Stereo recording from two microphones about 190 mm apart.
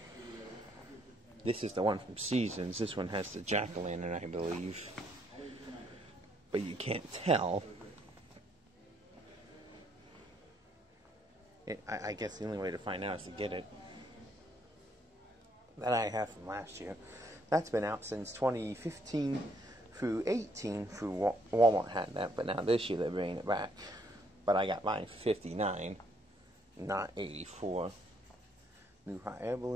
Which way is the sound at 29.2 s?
15° right (ahead or behind).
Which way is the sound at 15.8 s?
20° right (ahead or behind).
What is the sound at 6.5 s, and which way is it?
Speech, 30° right (ahead or behind).